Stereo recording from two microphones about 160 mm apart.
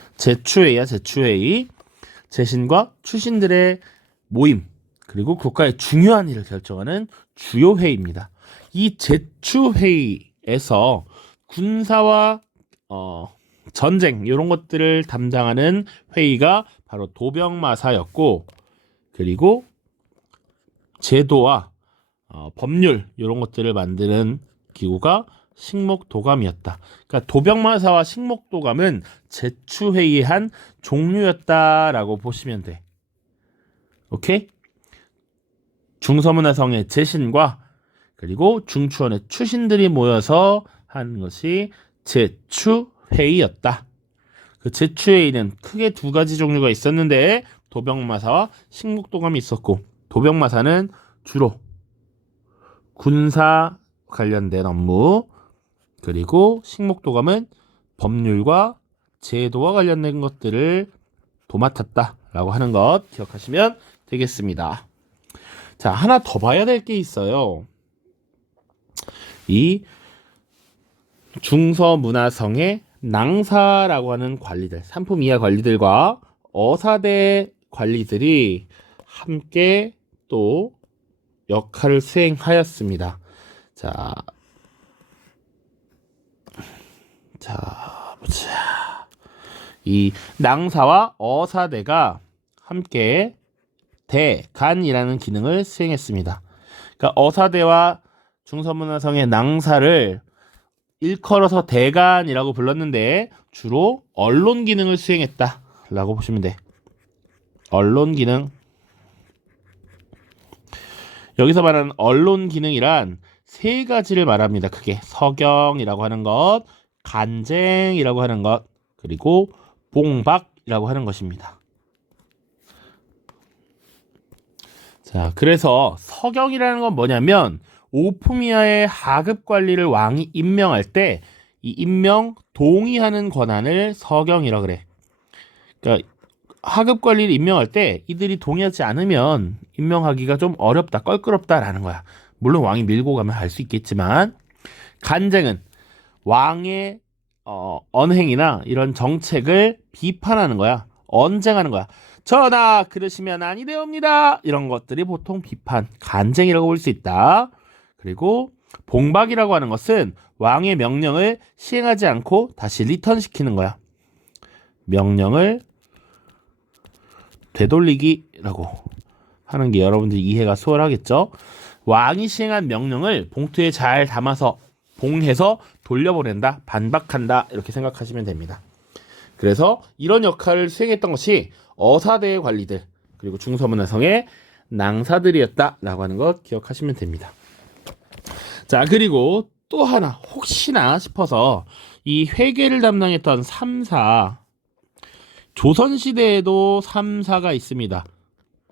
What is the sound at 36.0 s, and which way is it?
Speech, 20° right (ahead or behind).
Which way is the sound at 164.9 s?
15° right (ahead or behind).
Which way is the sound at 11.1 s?
40° right (ahead or behind).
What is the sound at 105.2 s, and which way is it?
Speech, 15° right (ahead or behind).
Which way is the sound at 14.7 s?
40° right (ahead or behind).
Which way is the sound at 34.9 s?
20° right (ahead or behind).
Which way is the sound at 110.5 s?
20° right (ahead or behind).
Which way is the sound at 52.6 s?
5° right (ahead or behind).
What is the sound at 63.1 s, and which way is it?
Speech, 10° right (ahead or behind).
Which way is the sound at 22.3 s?
35° right (ahead or behind).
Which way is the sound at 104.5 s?
50° right (ahead or behind).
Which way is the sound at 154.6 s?
15° right (ahead or behind).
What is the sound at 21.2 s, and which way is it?
Speech, 40° right (ahead or behind).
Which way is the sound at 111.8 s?
20° right (ahead or behind).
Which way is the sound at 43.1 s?
25° right (ahead or behind).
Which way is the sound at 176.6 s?
10° right (ahead or behind).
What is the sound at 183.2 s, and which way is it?
Speech, 15° right (ahead or behind).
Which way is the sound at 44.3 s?
25° right (ahead or behind).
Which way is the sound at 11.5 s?
25° right (ahead or behind).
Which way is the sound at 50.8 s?
15° right (ahead or behind).